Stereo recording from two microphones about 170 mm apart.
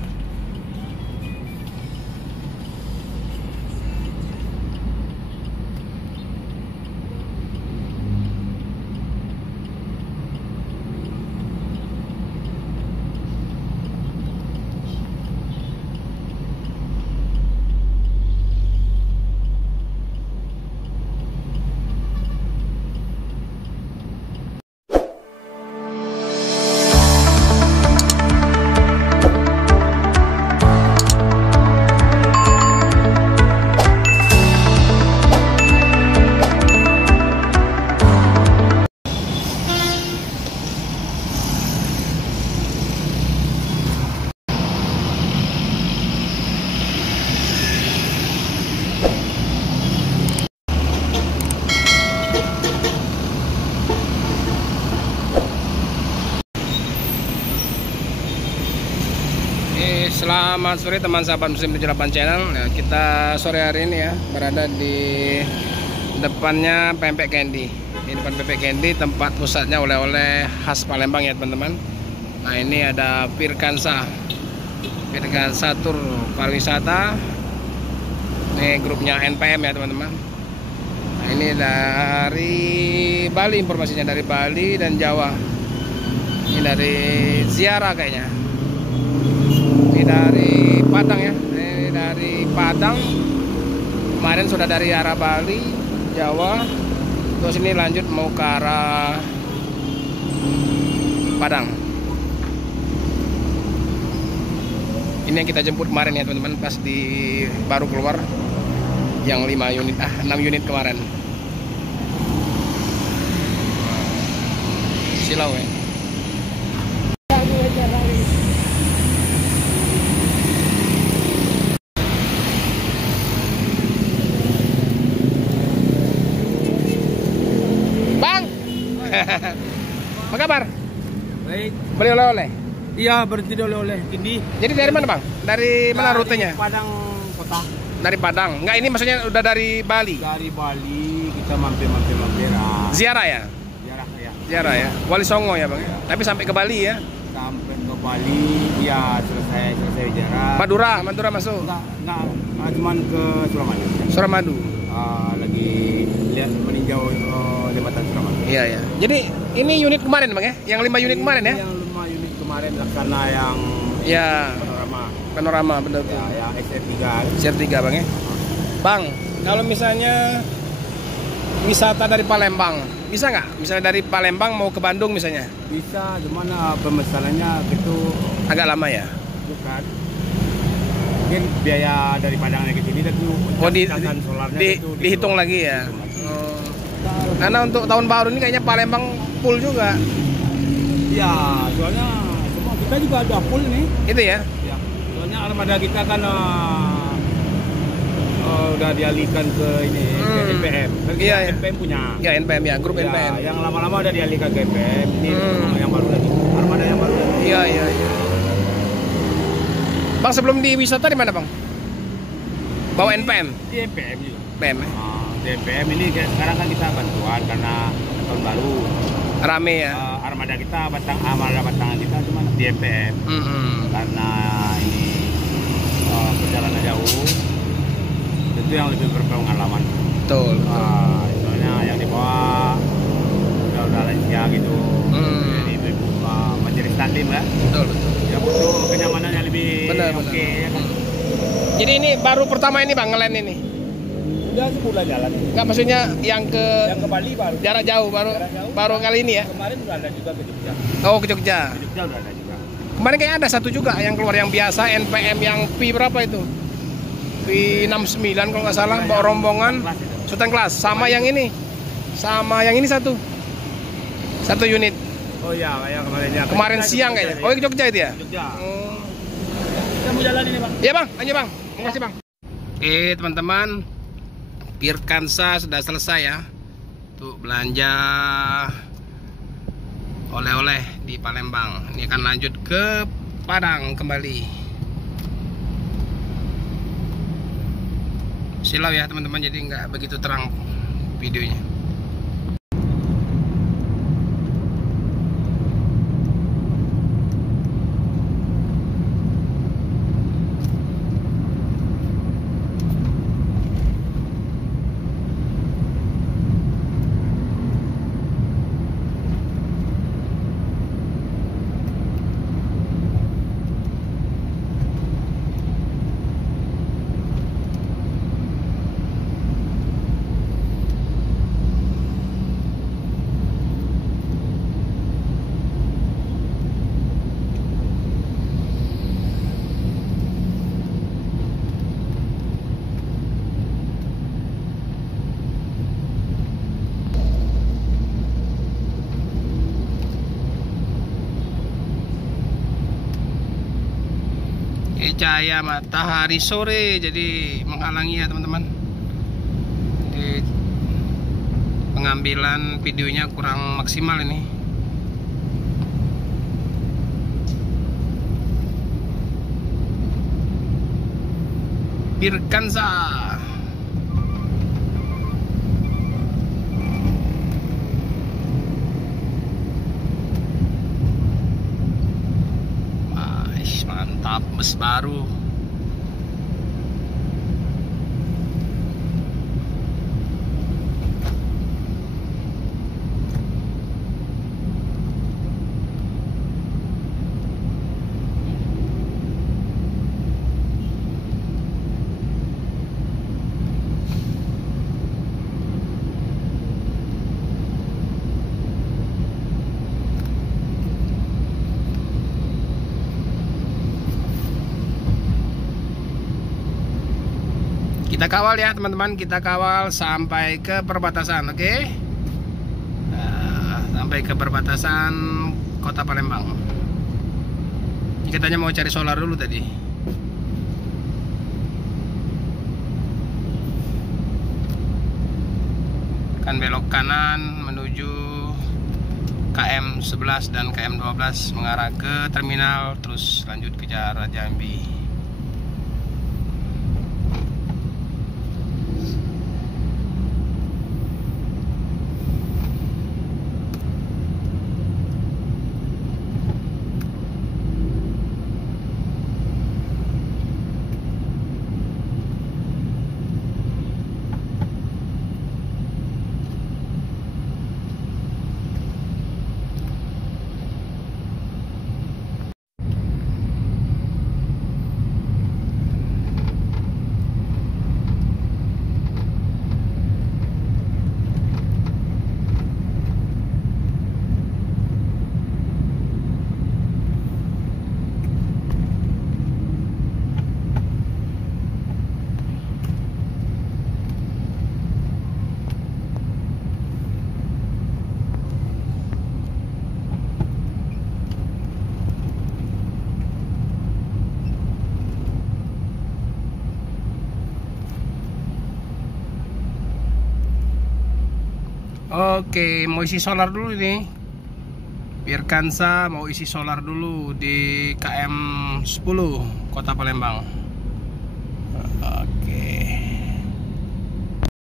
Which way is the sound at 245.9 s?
Centre (ahead or behind).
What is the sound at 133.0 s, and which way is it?
Speech, 5° right (ahead or behind).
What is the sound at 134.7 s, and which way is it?
Speech, centre (ahead or behind).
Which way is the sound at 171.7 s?
45° right (ahead or behind).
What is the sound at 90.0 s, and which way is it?
Speech, 15° right (ahead or behind).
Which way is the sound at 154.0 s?
15° right (ahead or behind).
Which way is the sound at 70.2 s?
Centre (ahead or behind).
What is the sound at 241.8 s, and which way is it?
Speech, 35° right (ahead or behind).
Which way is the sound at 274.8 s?
10° right (ahead or behind).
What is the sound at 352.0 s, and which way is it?
Speech, centre (ahead or behind).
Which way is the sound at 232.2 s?
10° right (ahead or behind).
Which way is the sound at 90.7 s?
20° right (ahead or behind).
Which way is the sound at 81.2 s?
20° right (ahead or behind).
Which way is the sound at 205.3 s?
10° right (ahead or behind).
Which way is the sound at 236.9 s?
10° right (ahead or behind).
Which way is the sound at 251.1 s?
10° right (ahead or behind).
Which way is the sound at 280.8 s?
10° right (ahead or behind).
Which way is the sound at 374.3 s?
5° right (ahead or behind).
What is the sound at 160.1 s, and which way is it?
Speech, 20° right (ahead or behind).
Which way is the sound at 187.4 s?
15° right (ahead or behind).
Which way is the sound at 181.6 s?
10° right (ahead or behind).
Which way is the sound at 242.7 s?
Centre (ahead or behind).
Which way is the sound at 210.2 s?
20° right (ahead or behind).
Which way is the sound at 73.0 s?
10° left (ahead or behind).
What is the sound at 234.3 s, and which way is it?
Vehicle, 10° right (ahead or behind).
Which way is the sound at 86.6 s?
15° right (ahead or behind).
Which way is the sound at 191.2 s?
15° right (ahead or behind).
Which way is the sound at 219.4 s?
5° right (ahead or behind).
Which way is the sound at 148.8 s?
20° right (ahead or behind).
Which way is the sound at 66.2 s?
5° right (ahead or behind).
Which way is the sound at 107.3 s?
20° right (ahead or behind).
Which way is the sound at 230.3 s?
20° right (ahead or behind).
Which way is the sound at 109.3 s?
20° right (ahead or behind).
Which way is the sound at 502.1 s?
15° right (ahead or behind).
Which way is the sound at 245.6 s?
10° left (ahead or behind).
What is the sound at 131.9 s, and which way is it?
Speech, 15° left (ahead or behind).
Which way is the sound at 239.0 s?
10° right (ahead or behind).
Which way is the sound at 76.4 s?
10° right (ahead or behind).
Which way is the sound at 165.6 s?
30° right (ahead or behind).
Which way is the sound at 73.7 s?
5° right (ahead or behind).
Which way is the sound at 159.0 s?
35° right (ahead or behind).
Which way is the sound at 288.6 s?
10° right (ahead or behind).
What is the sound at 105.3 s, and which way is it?
Speech, 10° right (ahead or behind).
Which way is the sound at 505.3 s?
20° right (ahead or behind).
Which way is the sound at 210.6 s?
30° right (ahead or behind).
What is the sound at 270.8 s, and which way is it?
Speech, centre (ahead or behind).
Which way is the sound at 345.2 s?
5° right (ahead or behind).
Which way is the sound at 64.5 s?
25° right (ahead or behind).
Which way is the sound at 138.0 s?
5° right (ahead or behind).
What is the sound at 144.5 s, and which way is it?
Speech, 10° right (ahead or behind).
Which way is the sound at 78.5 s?
10° right (ahead or behind).